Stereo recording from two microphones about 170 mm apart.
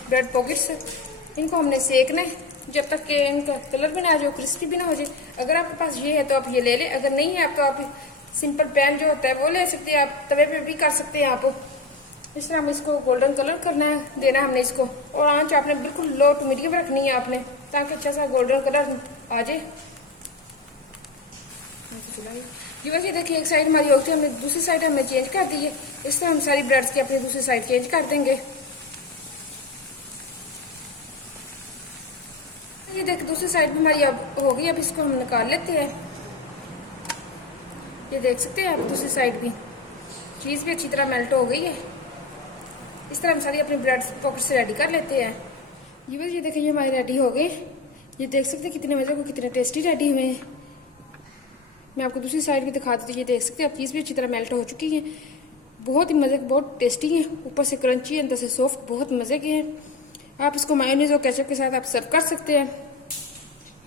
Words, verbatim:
Bread pockets है, इनको हमने सेकना है जब तक कि इनका कलर भी ना आ जाए, क्रिस्पी भी ना हो जाए। अगर आपके पास ये है तो आप ये ले लें, अगर नहीं है आप तो आप सिंपल पैन जो होता है वो ले सकते हैं, आप तवे पे भी कर सकते हैं। आप इस तरह हम इसको गोल्डन कलर करना है, देना है हमने इसको, और आंच आपने बिल्कुल लो टू मीडियम रखनी है आपने, ताकि अच्छा सा गोल्डन कलर आ जाए। जी वैसे देखिए एक साइड हमारी होती है, हमने दूसरी साइड हमने चेंज कर दी है। इस तरह हम सारी ब्रेड्स की अपनी दूसरी साइड चेंज कर देंगे। ये देखिए दूसरी साइड भी हमारी अब हो गई, अब इसको हम निकाल लेते हैं। ये देख सकते हैं आप दूसरी साइड भी चीज़ भी अच्छी तरह मेल्ट हो गई है। इस तरह हम सारी अपनी ब्रेड पॉकेट से रेडी कर लेते हैं। ये बस ये देखिए ये हमारे रेडी हो गए। ये देख सकते हैं कितने मजे को, कितने टेस्टी रेडी हुए हैं। मैं आपको दूसरी साइड भी दिखा देती हूँ। ये देख सकते हैं आप चीज़ भी अच्छी तरह मेल्ट हो चुकी है। बहुत ही मजे, बहुत टेस्टी है, ऊपर से क्रंची अंदर से सॉफ्ट, बहुत मजे के हैं। आप इसको मायोनीज और केचप के साथ आप सर्व कर सकते हैं।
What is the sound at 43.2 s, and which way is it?
A woman's voice, 60° left (ahead or behind).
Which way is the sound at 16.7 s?
50° left (ahead or behind).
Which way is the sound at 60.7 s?
55° left (ahead or behind).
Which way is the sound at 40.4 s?
60° left (ahead or behind).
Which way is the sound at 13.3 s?
45° left (ahead or behind).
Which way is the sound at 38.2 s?
60° left (ahead or behind).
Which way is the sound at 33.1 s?
65° left (ahead or behind).